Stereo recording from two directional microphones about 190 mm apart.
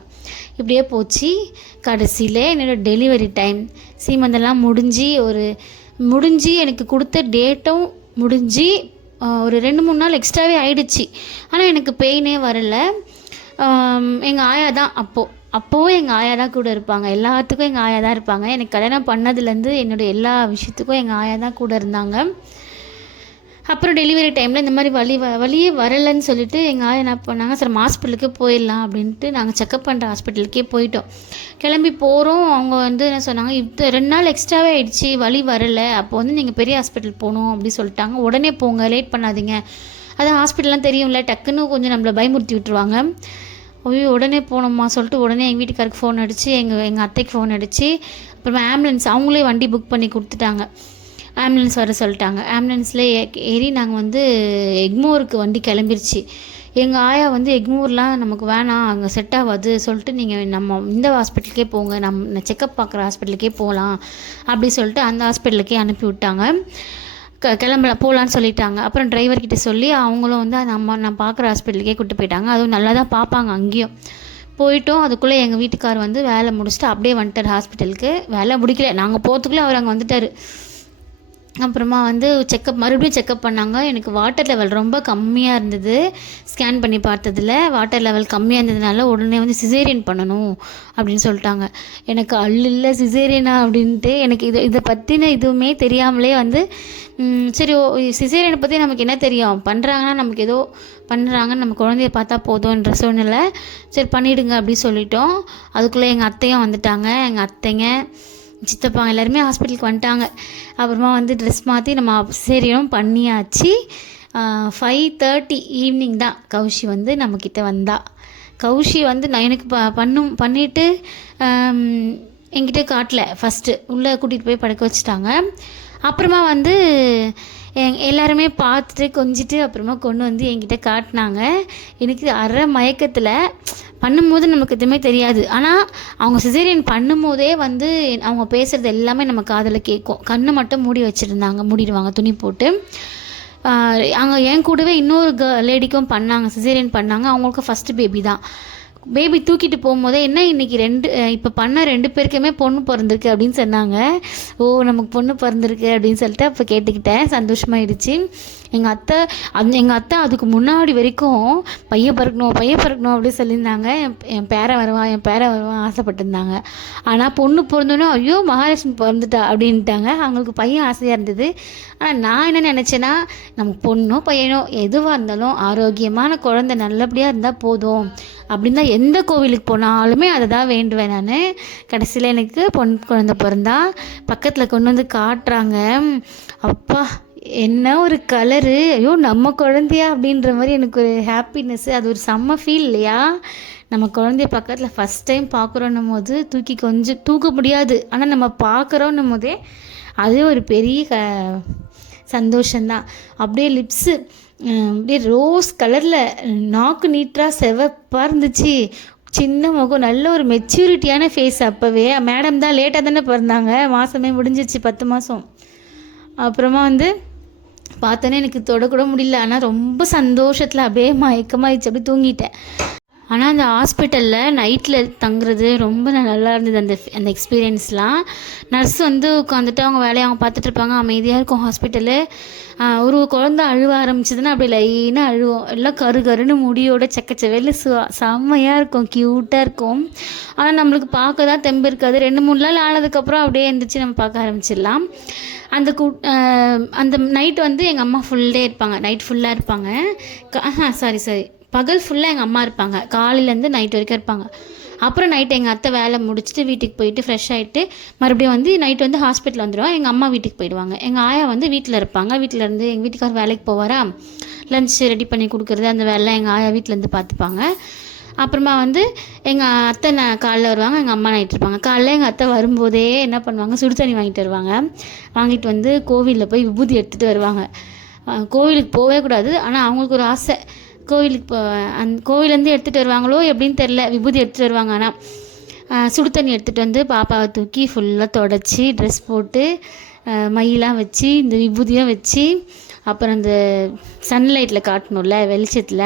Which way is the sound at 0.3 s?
45° right (ahead or behind).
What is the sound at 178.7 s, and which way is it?
A woman's voice, 55° right (ahead or behind).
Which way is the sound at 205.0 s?
40° right (ahead or behind).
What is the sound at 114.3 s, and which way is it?
A woman's voice, 50° right (ahead or behind).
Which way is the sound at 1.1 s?
45° right (ahead or behind).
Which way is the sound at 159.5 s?
60° right (ahead or behind).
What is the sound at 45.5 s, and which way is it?
A woman's voice, 45° right (ahead or behind).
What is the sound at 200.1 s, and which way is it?
A woman's voice, 55° right (ahead or behind).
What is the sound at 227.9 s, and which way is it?
A woman's voice, 50° right (ahead or behind).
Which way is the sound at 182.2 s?
55° right (ahead or behind).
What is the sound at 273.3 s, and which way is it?
A woman's voice, 45° right (ahead or behind).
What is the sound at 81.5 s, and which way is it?
A woman's voice, 45° right (ahead or behind).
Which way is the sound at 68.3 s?
50° right (ahead or behind).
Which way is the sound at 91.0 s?
50° right (ahead or behind).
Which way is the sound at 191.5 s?
35° right (ahead or behind).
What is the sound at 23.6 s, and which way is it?
A woman's voice, 45° right (ahead or behind).